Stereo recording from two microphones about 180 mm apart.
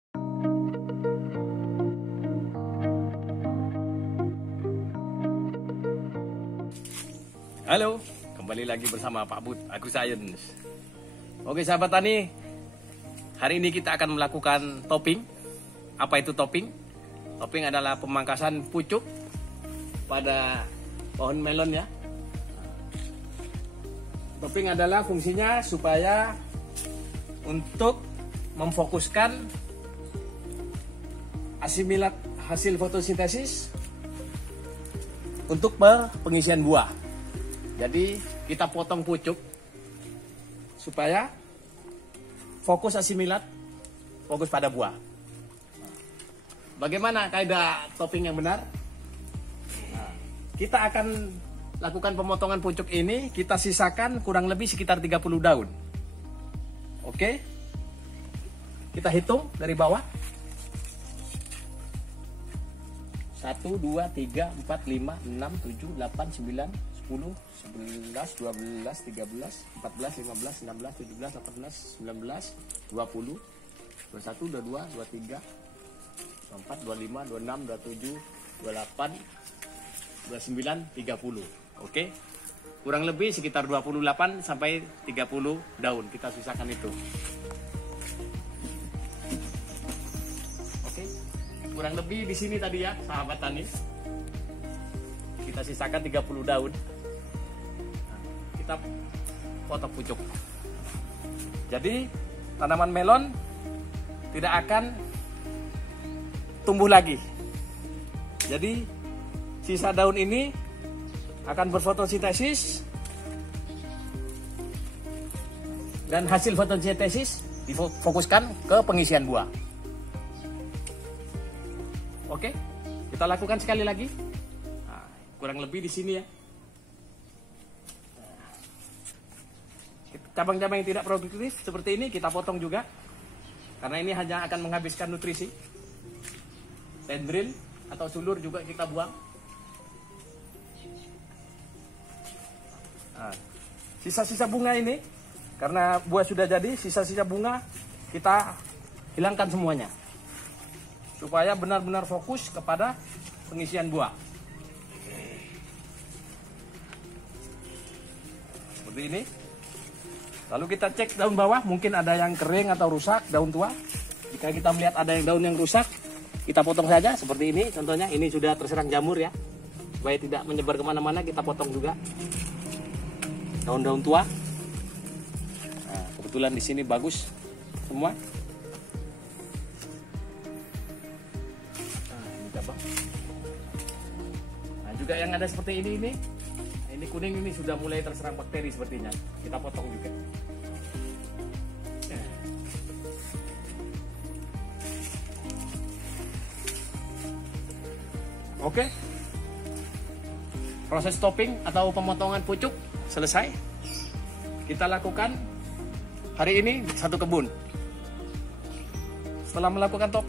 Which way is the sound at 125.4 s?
5° left (ahead or behind).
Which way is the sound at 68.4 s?
20° right (ahead or behind).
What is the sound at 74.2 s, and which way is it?
A man's voice, 15° right (ahead or behind).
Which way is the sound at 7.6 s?
5° left (ahead or behind).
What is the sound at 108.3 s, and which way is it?
Music, 5° left (ahead or behind).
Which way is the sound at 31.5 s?
5° right (ahead or behind).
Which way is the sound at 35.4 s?
20° right (ahead or behind).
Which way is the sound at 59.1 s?
15° right (ahead or behind).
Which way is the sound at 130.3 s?
5° left (ahead or behind).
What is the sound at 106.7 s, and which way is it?
A man's voice, 15° left (ahead or behind).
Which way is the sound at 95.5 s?
15° left (ahead or behind).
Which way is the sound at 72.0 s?
20° right (ahead or behind).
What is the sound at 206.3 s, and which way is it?
Speech, 10° left (ahead or behind).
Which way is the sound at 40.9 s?
Centre (ahead or behind).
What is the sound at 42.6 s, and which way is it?
Speech, 15° right (ahead or behind).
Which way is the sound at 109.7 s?
Centre (ahead or behind).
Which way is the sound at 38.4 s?
5° right (ahead or behind).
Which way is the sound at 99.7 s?
15° left (ahead or behind).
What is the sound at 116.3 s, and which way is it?
A man's voice, 15° left (ahead or behind).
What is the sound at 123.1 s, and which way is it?
A woman's voice, 10° left (ahead or behind).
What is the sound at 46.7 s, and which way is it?
Speech, 5° right (ahead or behind).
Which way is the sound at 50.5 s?
15° right (ahead or behind).